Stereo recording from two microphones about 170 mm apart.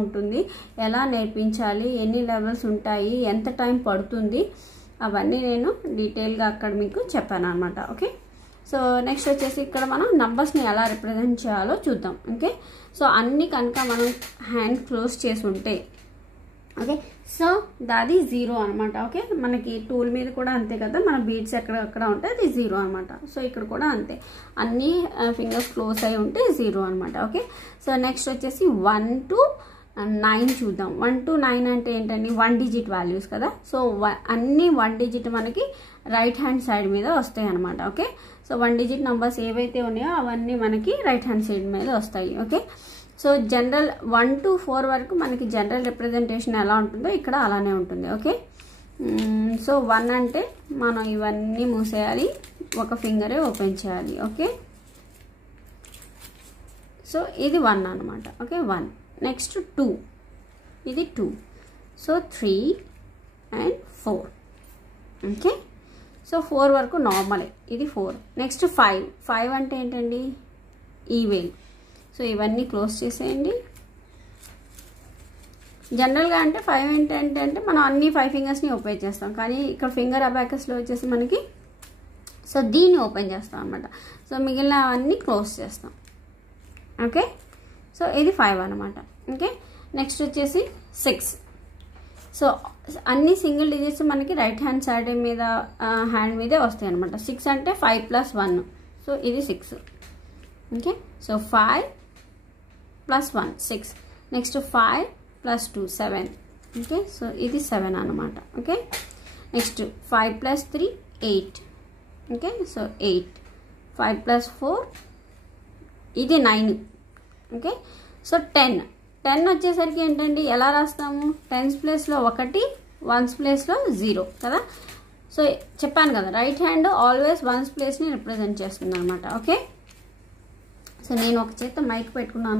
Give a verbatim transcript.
ఉంటుంది. ఎలా నేర్పించాలి, ఎన్ని లెవెల్స్ ఉంటాయి, ఎంత టైం పడుతుంది, అవన్నీ నేను డీటెయిల్గా అక్కడ మీకు చెప్పాను అనమాట. ఓకే, సో నెక్స్ట్ వచ్చేసి ఇక్కడ మనం నంబర్స్ని ఎలా రిప్రజెంట్ చేయాలో చూద్దాం. ఓకే, సో అన్నీ కనుక మనం హ్యాండ్ క్లోజ్ చేసి ఉంటే ఓకే, సో దాది జీరో అనమాట. ఓకే, మనకి టూల్ మీద కూడా అంతే కదా, మన బీడ్స్ ఎక్కడెక్కడ ఉంటే అది జీరో అనమాట. సో ఇక్కడ కూడా అంతే, అన్నీ ఫింగర్స్ క్లోజ్ అయి ఉంటే జీరో అనమాట. ఓకే, సో నెక్స్ట్ వచ్చేసి వన్ టు నైన్ చూద్దాం. వన్ టు నైన్ అంటే ఏంటండి, వన్ డిజిట్ వాల్యూస్ కదా. సో అన్ని వన్ డిజిట్ మనకి రైట్ హ్యాండ్ సైడ్ మీద వస్తాయి అనమాట. Okay, so one digit numbers ఏవైతే ఉన్నాయో అవన్నీ మనకి రైట్ హ్యాండ్ సైడ్ మీద వస్తాయి. Okay, so general one to four వరకు మనకి జనరల్ రిప్రజెంటేషన్ ఎలా ఉంటుందో ఇక్కడ అలానే ఉంటుంది. ఓకే, సో వన్ అంటే మనం ఇవన్నీ మూసేయాలి, ఒక ఫింగరే ఓపెన్ చేయాలి. ఓకే, సో ఇది వన్ అనమాట. Okay, one. నెక్స్ట్ టూ, ఇది two. So three and four. Okay, so four వరకు నార్మలే, ఇది ఫోర్. Next five. ఫైవ్ అంటే ఏంటండి, ఈ వేల్. సో ఇవన్నీ క్లోజ్ చేసేయండి. జనరల్గా అంటే ఫైవ్ ఏంటంటే అంటే మనం అన్ని ఫైవ్ ఫింగర్స్ని ఓపెన్ చేస్తాం, కానీ ఇక్కడ ఫింగర్ అబాకస్లో వచ్చేసి మనకి సో దీన్ని ఓపెన్ చేస్తాం అనమాట. సో మిగిలిన అవన్నీ క్లోజ్ చేస్తాం. ఓకే, సో ఇది ఫైవ్ అనమాట. ఓకే, నెక్స్ట్ వచ్చేసి సిక్స్. సో అన్ని సింగిల్ డిజిట్స్ మనకి రైట్ హ్యాండ్ సైడ్ మీద హ్యాండ్ మీదే వస్తాయి అనమాట. సిక్స్ అంటే ఫైవ్ ప్లస్ వన్, సో ఇది six. Okay, so five plus one six. Next five plus two seven. Okay, so ఇది సెవెన్ అనమాట. Okay, next five plus three eight. Okay, so eight. Five plus four ఇది nine. Okay, so ten. Ten వచ్చేసరికి ఏంటండి, ఎలా రాస్తాము, tense ప్లేస్లో ఒకటి, once ప్లేస్లో జీరో కదా. సో చెప్పాను కదా, రైట్ హ్యాండ్ ఆల్వేస్ వన్స్ ప్లేస్ని రిప్రజెంట్ చేస్తుంది అనమాట. ఓకే, సో నేను ఒక చేత మైక్ పెట్టుకున్నాను.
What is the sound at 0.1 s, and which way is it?
A woman's voice, 15° left (ahead or behind).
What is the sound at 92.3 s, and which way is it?
A woman's voice, 20° left (ahead or behind).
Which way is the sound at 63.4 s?
20° left (ahead or behind).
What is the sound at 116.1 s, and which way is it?
A woman's voice, 20° left (ahead or behind).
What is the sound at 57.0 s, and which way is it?
A woman's voice, 20° left (ahead or behind).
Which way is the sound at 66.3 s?
20° left (ahead or behind).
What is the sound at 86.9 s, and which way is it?
Speech, 15° left (ahead or behind).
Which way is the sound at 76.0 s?
20° left (ahead or behind).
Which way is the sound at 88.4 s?
20° left (ahead or behind).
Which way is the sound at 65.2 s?
20° left (ahead or behind).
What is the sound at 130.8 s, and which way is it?
A woman's voice, 20° left (ahead or behind).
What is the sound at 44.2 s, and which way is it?
A woman's voice, 20° left (ahead or behind).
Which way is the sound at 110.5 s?
20° left (ahead or behind).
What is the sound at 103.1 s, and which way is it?
A woman's voice, 20° left (ahead or behind).